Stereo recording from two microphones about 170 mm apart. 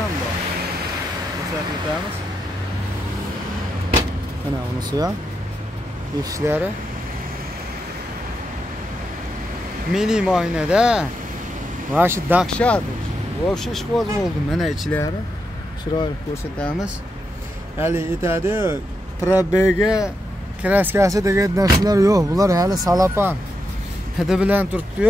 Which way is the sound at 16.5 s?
5° left (ahead or behind).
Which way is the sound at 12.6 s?
5° left (ahead or behind).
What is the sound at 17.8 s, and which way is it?
A man's voice, 15° right (ahead or behind).